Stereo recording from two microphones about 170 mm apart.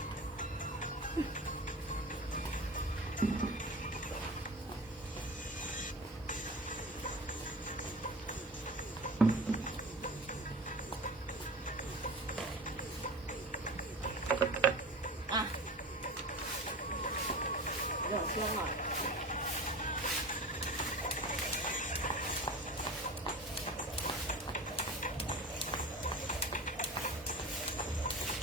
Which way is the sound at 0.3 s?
50° left (ahead or behind).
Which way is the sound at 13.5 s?
50° left (ahead or behind).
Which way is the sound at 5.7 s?
50° left (ahead or behind).